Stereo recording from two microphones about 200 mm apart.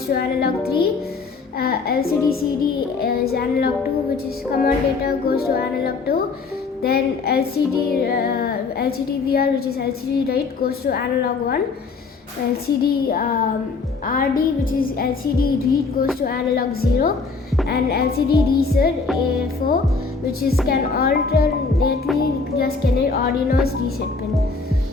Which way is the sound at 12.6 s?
45° left (ahead or behind).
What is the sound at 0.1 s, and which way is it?
A woman's voice, 50° left (ahead or behind).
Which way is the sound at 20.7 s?
50° left (ahead or behind).